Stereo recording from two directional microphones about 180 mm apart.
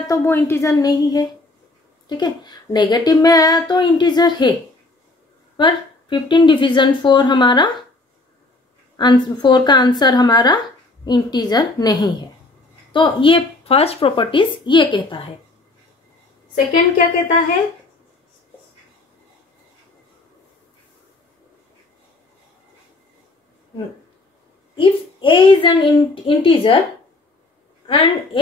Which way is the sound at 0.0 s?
15° left (ahead or behind).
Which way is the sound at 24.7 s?
25° left (ahead or behind).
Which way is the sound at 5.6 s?
25° left (ahead or behind).